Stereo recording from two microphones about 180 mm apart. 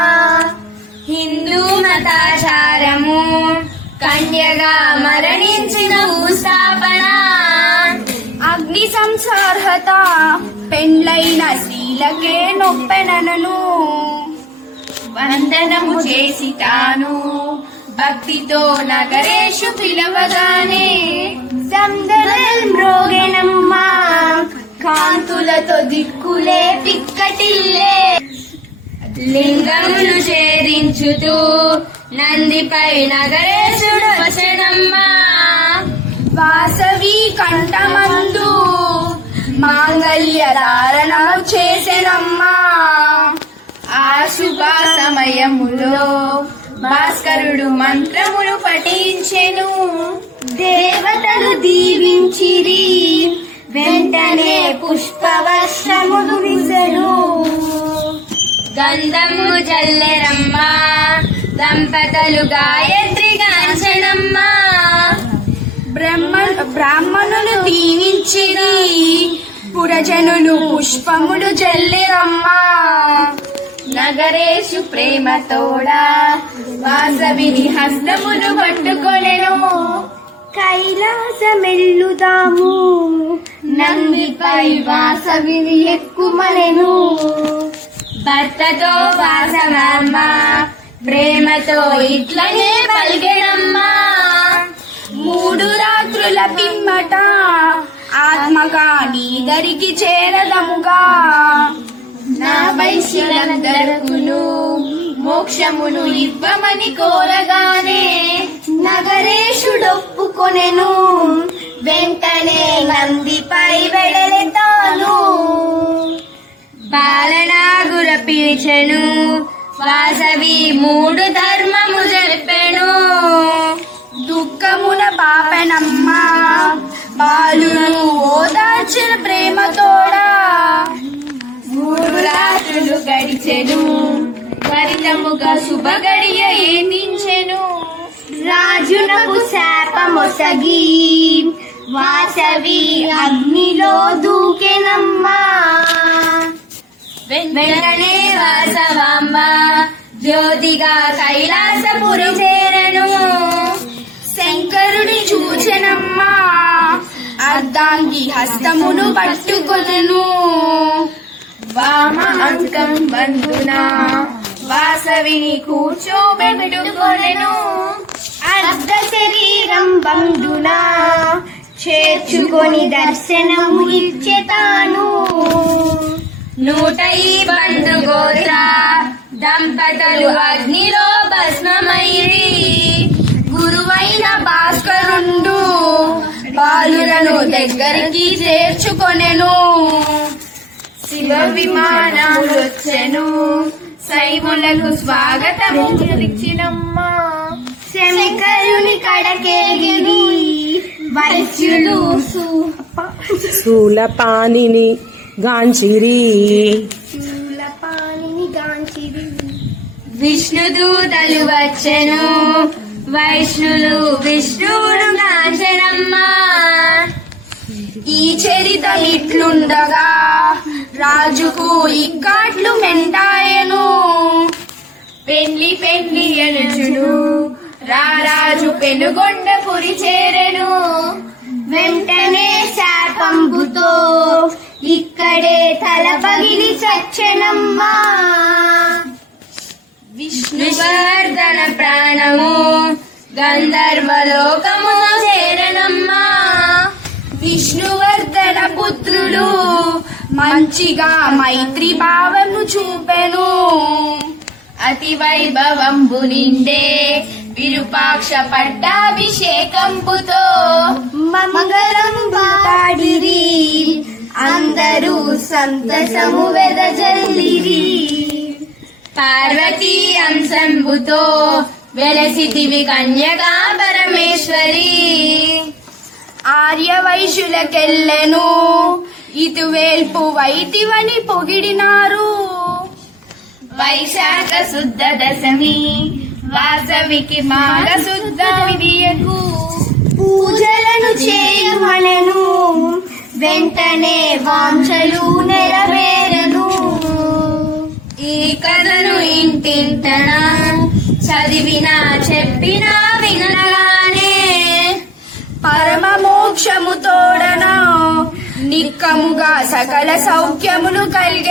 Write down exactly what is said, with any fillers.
హిందూ మతాచారము కన్యగా మరణించిన భూస్థాపన అగ్ని సంసార్హత పెండ్లైన స్త్రీలకే నొప్పెనను వందనము చేసి తాను భక్తితో నగరేషు పిలవగానే సందనల్ మ్రోగెనమ్మా కాంతులతో దిక్కులే పిక్కటిల్లే లింగమును ఛేదించుతూ నందిపై నగరేశుడు వసనమ్మా వాసవి కంఠమందు మాంగళ్య ధారణము చేసెనమ్మా ఆ శుభ సమయములో భాస్కరుడు మంత్రమును పఠించెను దేవతలు దీవించిరి వెంటనే పుష్పవర్షము కురిసెను గంధము జల్లెరమ్మా దంపతులు గాయత్రి గాంచనమ్మా బ్రహ్మ బ్రాహ్మణులు దీవించిరి పురజనులు పుష్పములు జల్లెరమ్మా నగరేషు ప్రేమతోడా వాసవిని హస్తమును పట్టుకొనెను కైలాసమెల్లుదాము నందిపై వాసవిని ఎక్కుమనెను భర్తతో వాసవమ్మా ప్రేమతో ఇట్లనే పలికెనమ్మా మూడు రాత్రుల పిమ్మట ఆత్మగా నీదరికి చేరదముగా నా వైశ్యులందరకును మోక్షమును ఇవ్వమని కోరగానే నగరేశుడొప్పుకొనెను వెంటనే నందిపై వెడలెతాను బాలనాగుర పిలిచెను వాసవి మూడు ధర్మము జరిపెను దుఃఖమున పాపెనమ్మా బాలును ఓదార్చిన ప్రేమతోడా మూడు రాత్రులు గడిచెను ఫలితముగా శుభ గడియ ఏమించెను రాజునకు శాపమొసగి వాసవి అగ్నిలో దూకెనమ్మా వెంటనే వాసవాంబ జ్యోతిగా కైలాసపురి చేరను శంకరుడి చూచెనమ్మా అర్ధాంగి హస్తమును పట్టుకొనెను వామాంకం బంధునా వాసవిని కూర్చోబెట్టుకొనెను అర్ధ శరీరం బంధునా చేర్చుకొని దర్శనము ఇచ్చే తాను నూటై బంధు గోత్ర దంపతులు అగ్నిలో భస్మమైరి గురువైన భాస్కరుండు బాలులను దగ్గరికి చేర్చుకొనెను శివ విమానం వచ్చెను శైవులకు స్వాగతము పలికినమ్మా శంకరుని కడకేగిరి వైశ్యులు శూలపాణిని గాంచిరి శూలపాణిని గాంచిరి విష్ణుదూతలు వచ్చెను వైష్ణులు విష్ణువును గాంచెనమ్మా ఈ చరిత ఇట్లుండగా రాజుకు ఇక్కట్లు మెంటాయను పెండ్లి పెండ్లి ఎనుచుడు రారాజు పెనుగొండపురి చేరెను వెంటనే శాపంబుతో ఇక్కడే తల పగిలి చచ్చెనమ్మా విష్ణువర్ధన ప్రాణము గంధర్వలోకము చేరనమ్మా విష్ణువర్ధన పుత్రులు మంచిగా మైత్రి భావము చూపెను అతి వైభవంబు నిండే విరూపాక్ష పట్టాభిషేకంబుతో మంగళం పాడిరి అందరూ సంతసము వెదజల్లిరి పార్వతీ అంశంబుతో వెలసితివి కన్యగా పరమేశ్వరి ఆర్య వైశ్యులకెళ్ళెను ఇటువేల్పు వైతివని పొగిడినారు వైశాఖ శుద్ధ దశమి వాసవికి మాఘ శుద్ధ విధియకు పూజలను చేయమనెను వెంటనే వాంఛలు నెరవేరను ఈ కథను ఇంటింటన చదివినా చెప్పినా వినగానే పరమ మోక్షము తోడన నిక్కముగా సకల సౌఖ్యములు కలిగే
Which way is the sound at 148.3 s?
20° right (ahead or behind).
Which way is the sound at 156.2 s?
Centre (ahead or behind).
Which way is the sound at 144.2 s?
Centre (ahead or behind).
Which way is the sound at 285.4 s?
Centre (ahead or behind).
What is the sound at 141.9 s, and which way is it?
Speech, centre (ahead or behind).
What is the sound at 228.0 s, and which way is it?
Music, centre (ahead or behind).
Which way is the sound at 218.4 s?
Centre (ahead or behind).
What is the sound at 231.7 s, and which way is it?
Music, centre (ahead or behind).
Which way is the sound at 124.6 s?
Centre (ahead or behind).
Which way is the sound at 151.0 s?
Centre (ahead or behind).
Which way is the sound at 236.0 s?
Centre (ahead or behind).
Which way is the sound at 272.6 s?
5° left (ahead or behind).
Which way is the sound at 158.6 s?
Centre (ahead or behind).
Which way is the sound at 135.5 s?
Centre (ahead or behind).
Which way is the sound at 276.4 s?
Centre (ahead or behind).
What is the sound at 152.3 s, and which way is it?
Singing, 15° right (ahead or behind).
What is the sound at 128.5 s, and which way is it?
Child singing, centre (ahead or behind).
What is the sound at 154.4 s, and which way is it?
Female singing, 5° right (ahead or behind).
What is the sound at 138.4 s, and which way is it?
Speech, centre (ahead or behind).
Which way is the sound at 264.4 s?
Centre (ahead or behind).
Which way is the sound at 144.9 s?
20° right (ahead or behind).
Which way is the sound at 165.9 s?
Centre (ahead or behind).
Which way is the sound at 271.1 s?
Centre (ahead or behind).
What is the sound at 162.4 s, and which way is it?
Speech, centre (ahead or behind).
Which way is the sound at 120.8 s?
Centre (ahead or behind).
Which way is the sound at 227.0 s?
15° left (ahead or behind).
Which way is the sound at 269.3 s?
Centre (ahead or behind).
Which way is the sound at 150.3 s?
15° right (ahead or behind).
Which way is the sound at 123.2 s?
Centre (ahead or behind).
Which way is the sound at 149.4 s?
Centre (ahead or behind).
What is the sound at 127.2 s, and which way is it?
Music, centre (ahead or behind).